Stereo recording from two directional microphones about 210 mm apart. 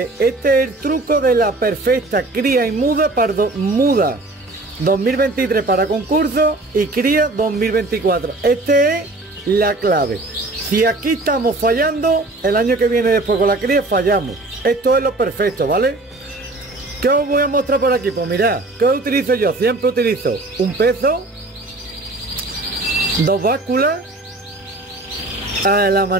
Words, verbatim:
Este es el truco de la perfecta cría y muda para do, muda dos mil veintitrés para concurso y cría dos mil veinticuatro. Este es la clave. Si aquí estamos fallando, el año que viene después con la cría fallamos. Esto es lo perfecto, ¿vale? ¿Qué os voy a mostrar por aquí? Pues mirad, ¿qué utilizo yo? Siempre utilizo un peso, dos básculas, a la manera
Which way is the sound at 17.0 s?
45° right (ahead or behind).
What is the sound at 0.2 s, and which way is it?
Speech, 45° right (ahead or behind).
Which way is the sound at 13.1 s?
45° right (ahead or behind).